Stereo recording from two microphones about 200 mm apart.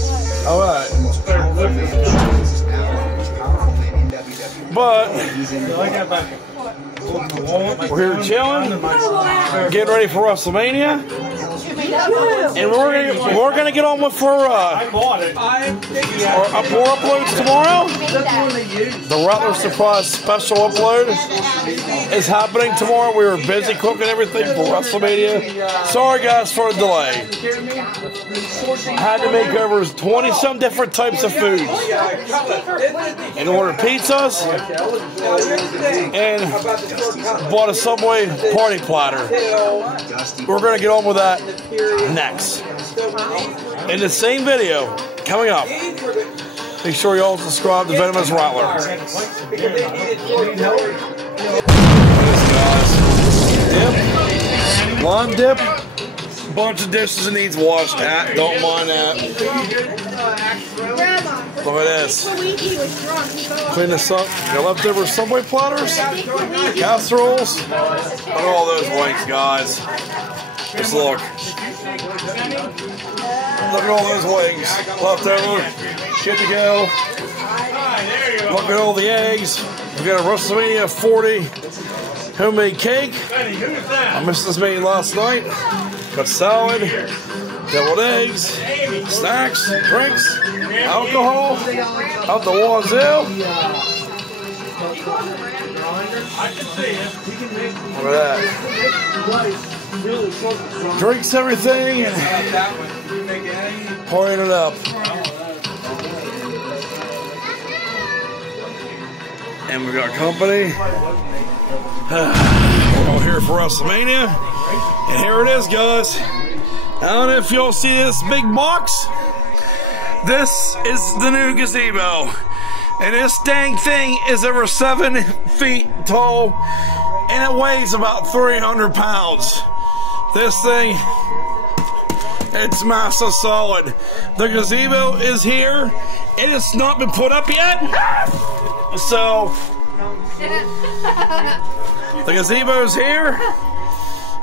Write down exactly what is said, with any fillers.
All right. But we're here chilling, getting ready for WrestleMania, and we're gonna, we're gonna get on with for uh, our more uploads tomorrow. The Rattler Surprise special upload is happening tomorrow. We were busy cooking everything for WrestleMania. Sorry guys for the delay. I had to make over twenty some different types of foods and order pizzas and bought a Subway party platter. We're going to get on with that next. In the same video coming up, make sure you all subscribe to Venomous Rattler. Dip, lime dip, bunch of dishes that needs washed. At, don't mind that. Look at this. Clean this up. Got leftover Subway platters, casseroles. Look at all those whites, guys. Just look. Look at all those wings left over. Good to go. Look at all the eggs. We got a WrestleMania forty homemade cake. I missed this made last night. Got salad, deviled eggs, snacks, drinks, alcohol, out the wazoo. Look at that. Drinks everything and pouring it up. And we got company. We're all here for WrestleMania. And here it is, guys. I don't know if y'all see this big box. This is the new gazebo. And this dang thing is over seven feet tall. And it weighs about three hundred pounds. This thing, it's massive solid. The gazebo is here. It has not been put up yet. So, the gazebo's here.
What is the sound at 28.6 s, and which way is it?
Speech, centre (ahead or behind).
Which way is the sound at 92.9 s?
20° right (ahead or behind).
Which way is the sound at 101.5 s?
20° right (ahead or behind).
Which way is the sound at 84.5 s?
25° right (ahead or behind).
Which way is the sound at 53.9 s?
Centre (ahead or behind).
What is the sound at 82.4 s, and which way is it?
Music, 20° right (ahead or behind).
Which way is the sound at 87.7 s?
25° right (ahead or behind).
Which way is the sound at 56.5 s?
20° right (ahead or behind).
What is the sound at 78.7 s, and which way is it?
Music, 20° right (ahead or behind).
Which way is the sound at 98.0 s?
5° right (ahead or behind).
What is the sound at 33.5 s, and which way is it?
Speech, centre (ahead or behind).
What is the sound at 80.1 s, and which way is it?
Speech, centre (ahead or behind).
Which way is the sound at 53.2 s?
Centre (ahead or behind).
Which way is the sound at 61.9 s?
20° right (ahead or behind).